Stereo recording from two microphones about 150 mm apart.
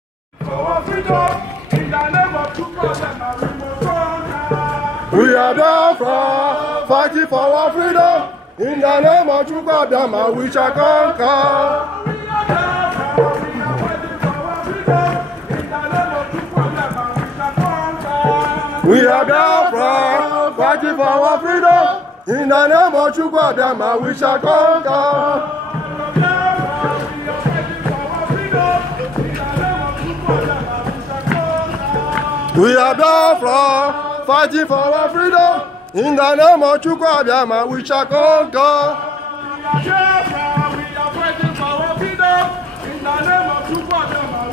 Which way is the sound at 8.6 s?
45° right (ahead or behind).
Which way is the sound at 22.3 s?
30° right (ahead or behind).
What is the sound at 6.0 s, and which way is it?
Chant, 15° right (ahead or behind).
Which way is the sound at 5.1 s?
15° right (ahead or behind).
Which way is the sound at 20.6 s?
10° right (ahead or behind).